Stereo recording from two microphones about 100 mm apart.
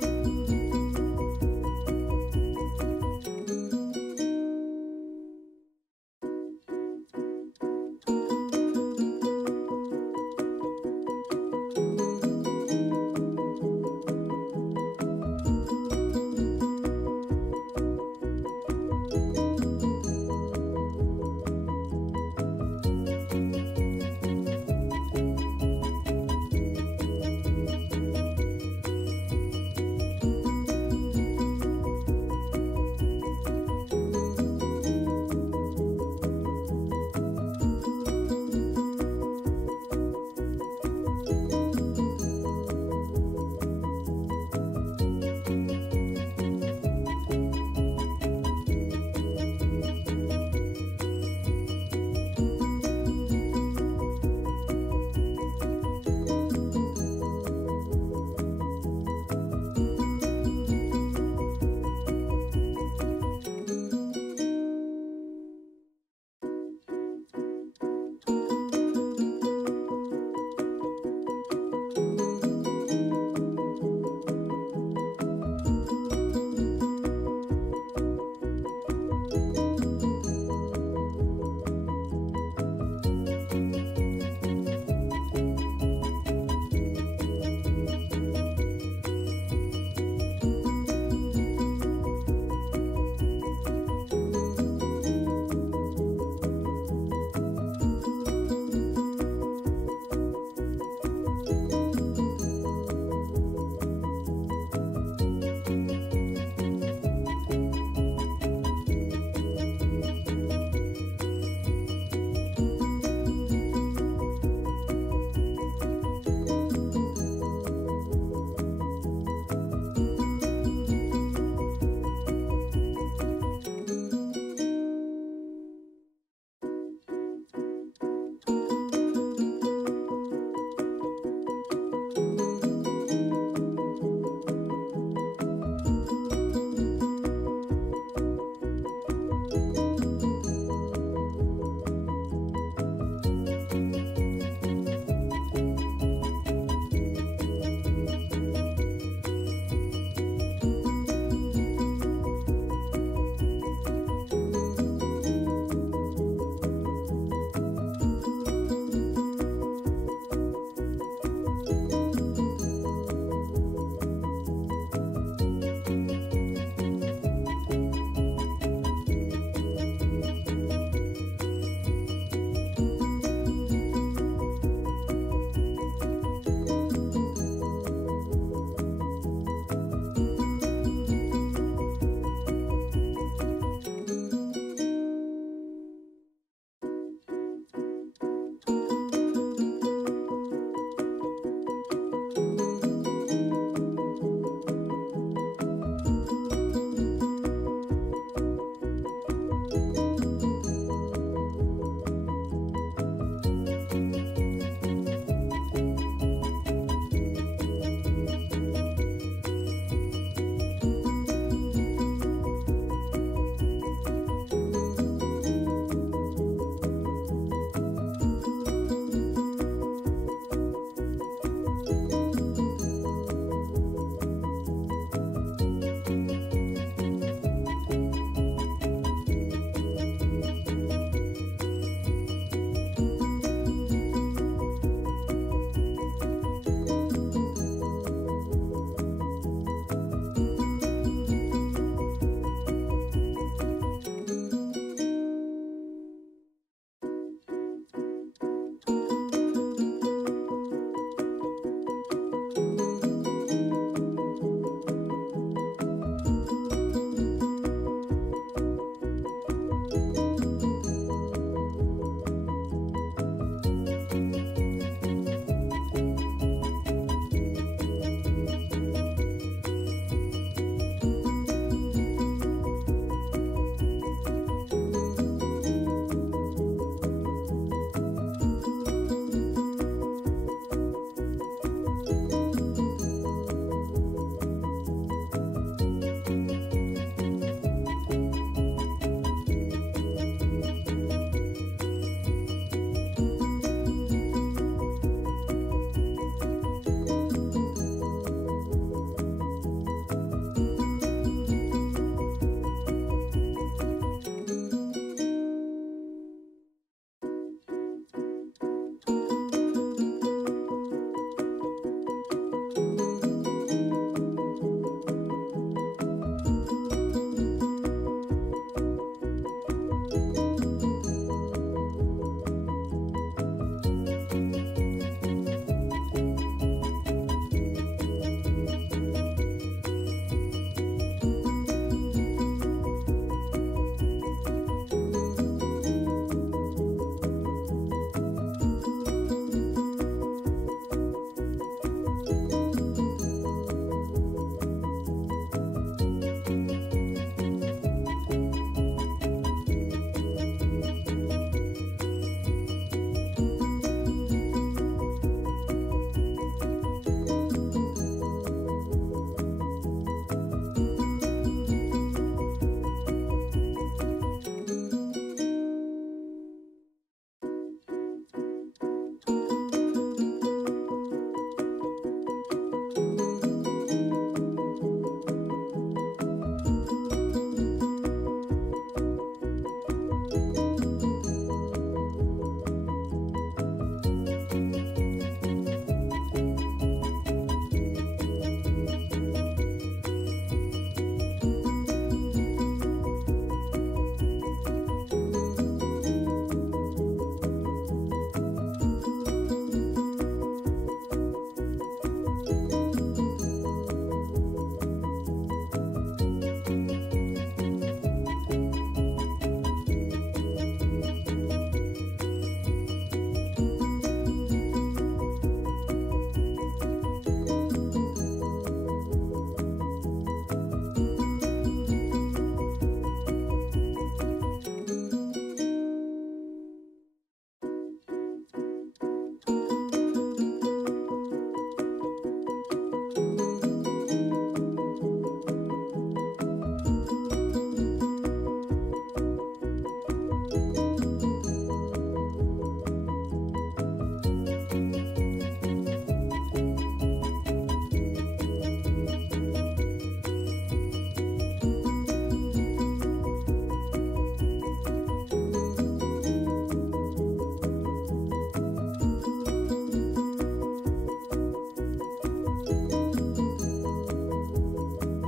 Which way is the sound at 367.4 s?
20° left (ahead or behind).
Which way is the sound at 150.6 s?
5° right (ahead or behind).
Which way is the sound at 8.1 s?
5° right (ahead or behind).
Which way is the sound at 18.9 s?
Centre (ahead or behind).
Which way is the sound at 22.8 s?
Centre (ahead or behind).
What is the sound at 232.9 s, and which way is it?
Music, centre (ahead or behind).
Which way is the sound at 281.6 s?
Centre (ahead or behind).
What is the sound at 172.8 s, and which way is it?
Music, 5° right (ahead or behind).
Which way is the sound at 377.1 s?
5° right (ahead or behind).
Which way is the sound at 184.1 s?
5° right (ahead or behind).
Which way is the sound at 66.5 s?
20° left (ahead or behind).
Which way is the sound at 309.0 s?
10° right (ahead or behind).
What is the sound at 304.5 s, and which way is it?
Music, 5° right (ahead or behind).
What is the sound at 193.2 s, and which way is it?
Music, centre (ahead or behind).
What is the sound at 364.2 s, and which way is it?
Music, 5° right (ahead or behind).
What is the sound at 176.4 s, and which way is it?
Music, 5° right (ahead or behind).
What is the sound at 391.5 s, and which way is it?
Music, 5° right (ahead or behind).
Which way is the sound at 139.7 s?
Centre (ahead or behind).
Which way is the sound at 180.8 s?
Centre (ahead or behind).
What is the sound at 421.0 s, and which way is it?
Music, 5° right (ahead or behind).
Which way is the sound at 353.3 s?
Centre (ahead or behind).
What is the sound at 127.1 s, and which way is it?
Music, 15° left (ahead or behind).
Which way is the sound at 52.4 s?
5° right (ahead or behind).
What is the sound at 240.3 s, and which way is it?
Music, 5° right (ahead or behind).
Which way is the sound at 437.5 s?
Centre (ahead or behind).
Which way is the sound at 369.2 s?
10° right (ahead or behind).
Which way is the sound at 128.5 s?
5° right (ahead or behind).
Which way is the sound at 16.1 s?
5° right (ahead or behind).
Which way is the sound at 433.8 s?
Centre (ahead or behind).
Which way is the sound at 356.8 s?
5° right (ahead or behind).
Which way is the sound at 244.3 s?
5° right (ahead or behind).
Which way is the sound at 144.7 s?
Centre (ahead or behind).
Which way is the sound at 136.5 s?
Centre (ahead or behind).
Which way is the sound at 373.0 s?
5° right (ahead or behind).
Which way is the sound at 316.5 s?
5° right (ahead or behind).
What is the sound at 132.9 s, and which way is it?
Music, centre (ahead or behind).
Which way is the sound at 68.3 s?
5° right (ahead or behind).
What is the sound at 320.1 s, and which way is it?
Music, centre (ahead or behind).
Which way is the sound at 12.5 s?
Centre (ahead or behind).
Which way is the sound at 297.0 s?
Centre (ahead or behind).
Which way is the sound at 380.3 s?
Centre (ahead or behind).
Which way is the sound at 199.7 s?
5° right (ahead or behind).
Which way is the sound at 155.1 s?
Centre (ahead or behind).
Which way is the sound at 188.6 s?
5° right (ahead or behind).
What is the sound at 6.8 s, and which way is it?
Music, 15° left (ahead or behind).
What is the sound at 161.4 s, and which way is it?
Music, centre (ahead or behind).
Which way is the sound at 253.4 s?
5° right (ahead or behind).